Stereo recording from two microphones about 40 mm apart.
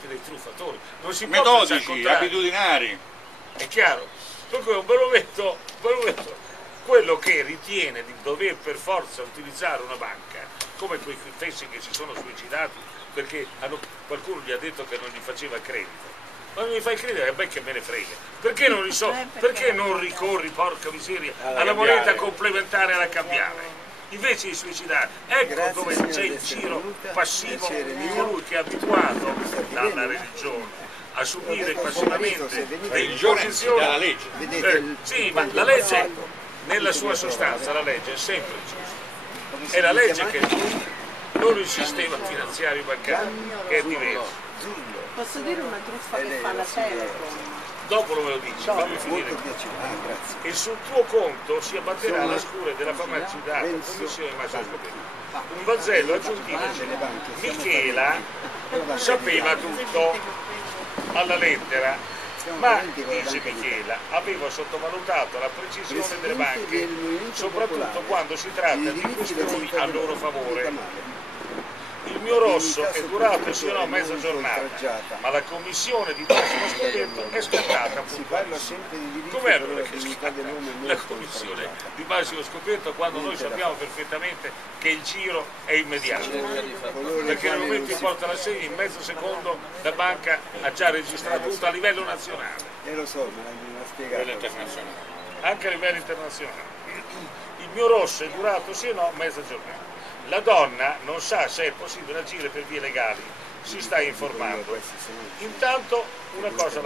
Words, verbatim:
dei truffatori. Non si metodici, abitudinari. È chiaro. Per cui ve lo metto, ve lo metto. Quello che ritiene di dover per forza utilizzare una banca, come quei stessi che si sono suicidati perché hanno, qualcuno gli ha detto che non gli faceva credito. Ma non mi fai credere, e beh che me ne frega. Perché non, riso perché non ricorri, porca miseria, alla moneta complementare alla cambiale? Invece di suicidare, ecco Grazie, dove c'è il giro passivo di colui che è abituato dalla religione a subire passivamente delle imposizioni dalla legge. Eh, sì, ma la legge, nella sua sostanza, la legge è sempre giusta. È la legge che è giusta, non il sistema finanziario bancario, che è diverso. Posso dire una truffa che fa la Telecom? Dopo lo me lo dici, fammi finire. E sul tuo conto si abbatterà la scure della famiglia commissione macroscopica. Un balzello aggiuntivo dice: Michela sapeva tutto alla lettera, ma, dice Michela, aveva sottovalutato la precisione delle banche, soprattutto quando si tratta di questioni a loro favore. Il mio rosso è durato sì o no mezza giornata, ma la commissione di prossimo scoperto è scattata puntualissima. Com'è allora che scatta la commissione di massimo scoperto quando noi sappiamo perfettamente che il giro è immediato? Perché nel momento in cui porta la segna, in mezzo secondo la banca ha già registrato tutto a livello nazionale. E lo so, me l'ha spiegato. Anche a livello internazionale. Il mio rosso è durato sì o no mezza giornata. La donna non sa se è possibile agire per vie legali, si sta informando. Intanto una cosa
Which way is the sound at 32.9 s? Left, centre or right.
Centre.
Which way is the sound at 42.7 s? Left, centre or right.
Centre.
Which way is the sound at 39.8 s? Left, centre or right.
Centre.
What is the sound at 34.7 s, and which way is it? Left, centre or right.
Speech, centre.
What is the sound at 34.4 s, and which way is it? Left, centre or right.
Speech, left.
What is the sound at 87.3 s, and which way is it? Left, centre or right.
Speech, centre.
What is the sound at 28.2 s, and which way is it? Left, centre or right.
Speech, centre.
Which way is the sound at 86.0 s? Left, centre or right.
Centre.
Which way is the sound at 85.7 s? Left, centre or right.
Centre.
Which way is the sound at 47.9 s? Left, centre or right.
Centre.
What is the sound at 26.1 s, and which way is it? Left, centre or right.
Speech, centre.